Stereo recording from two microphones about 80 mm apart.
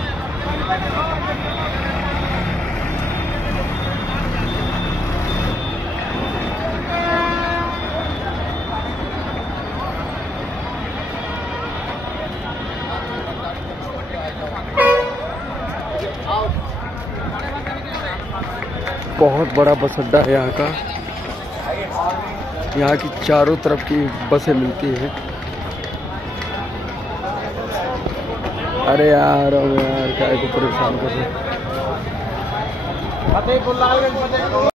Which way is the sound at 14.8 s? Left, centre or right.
Right.